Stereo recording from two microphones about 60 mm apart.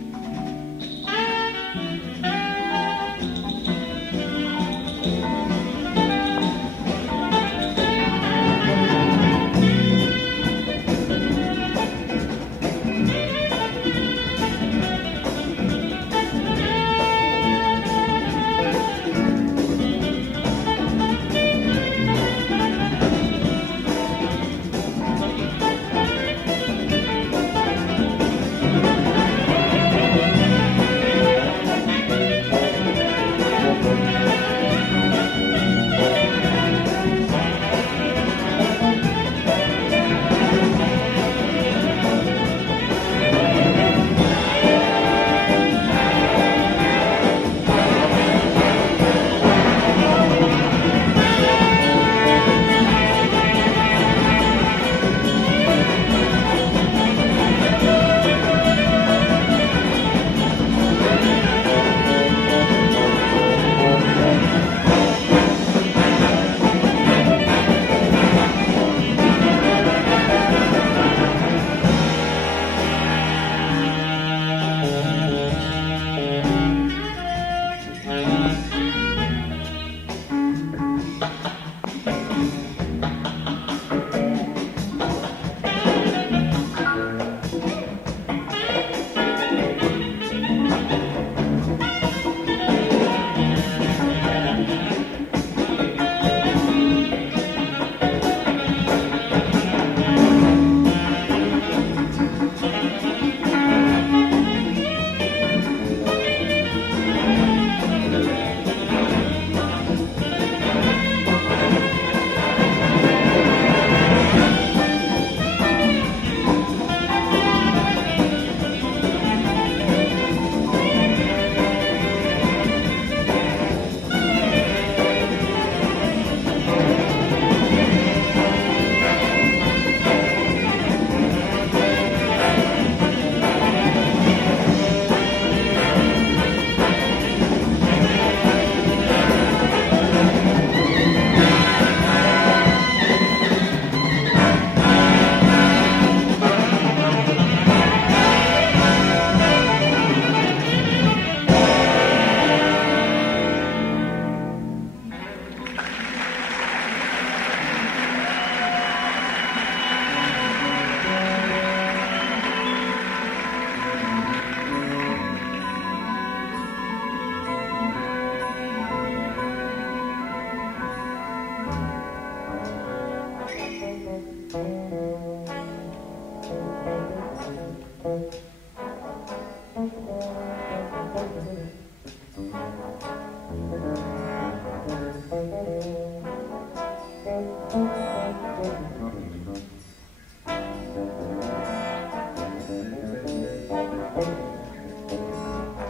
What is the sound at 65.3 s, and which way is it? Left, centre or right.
Music, left.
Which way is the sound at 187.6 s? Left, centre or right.
Left.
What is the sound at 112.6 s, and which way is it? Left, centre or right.
Music, left.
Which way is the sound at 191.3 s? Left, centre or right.
Left.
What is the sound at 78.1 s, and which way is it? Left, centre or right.
Saxophone, left.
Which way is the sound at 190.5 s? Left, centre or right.
Left.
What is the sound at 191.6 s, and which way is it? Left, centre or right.
Brass instrument, left.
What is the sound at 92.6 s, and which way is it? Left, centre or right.
Music, left.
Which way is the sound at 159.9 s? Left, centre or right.
Left.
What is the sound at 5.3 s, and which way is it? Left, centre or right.
Music, left.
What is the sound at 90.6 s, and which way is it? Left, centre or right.
Music, left.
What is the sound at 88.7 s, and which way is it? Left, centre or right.
Music, left.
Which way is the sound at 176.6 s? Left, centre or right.
Left.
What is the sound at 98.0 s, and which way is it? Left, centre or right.
Music, left.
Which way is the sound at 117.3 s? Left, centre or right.
Left.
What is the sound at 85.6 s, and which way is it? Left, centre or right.
Music, left.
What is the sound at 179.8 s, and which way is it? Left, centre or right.
Music, left.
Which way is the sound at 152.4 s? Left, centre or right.
Left.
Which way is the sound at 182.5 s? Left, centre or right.
Left.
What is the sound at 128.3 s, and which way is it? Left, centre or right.
Music, left.